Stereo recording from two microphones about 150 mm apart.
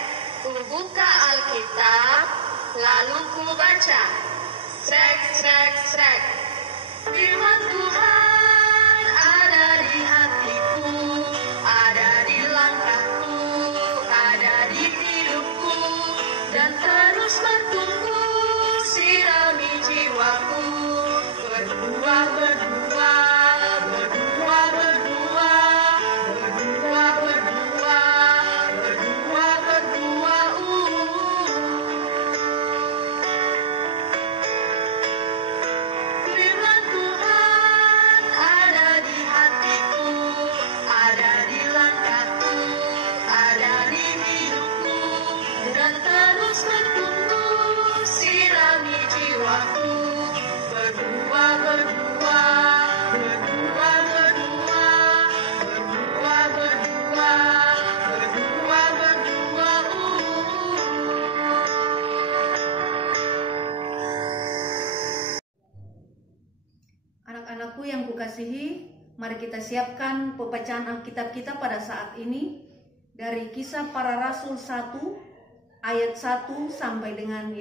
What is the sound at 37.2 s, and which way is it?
Singing, 35° right (ahead or behind).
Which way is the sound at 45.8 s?
35° right (ahead or behind).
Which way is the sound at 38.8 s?
35° right (ahead or behind).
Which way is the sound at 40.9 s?
35° right (ahead or behind).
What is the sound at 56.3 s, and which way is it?
Music, 35° right (ahead or behind).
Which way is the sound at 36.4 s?
35° right (ahead or behind).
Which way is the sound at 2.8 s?
35° right (ahead or behind).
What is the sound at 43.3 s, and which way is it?
Music, 35° right (ahead or behind).